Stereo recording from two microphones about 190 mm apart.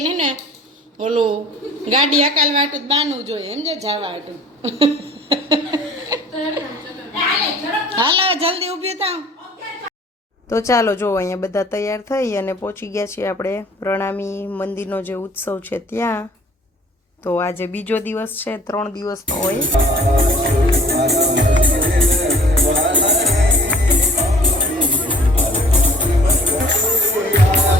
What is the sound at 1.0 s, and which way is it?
Speech, 25° right (ahead or behind).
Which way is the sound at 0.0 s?
40° right (ahead or behind).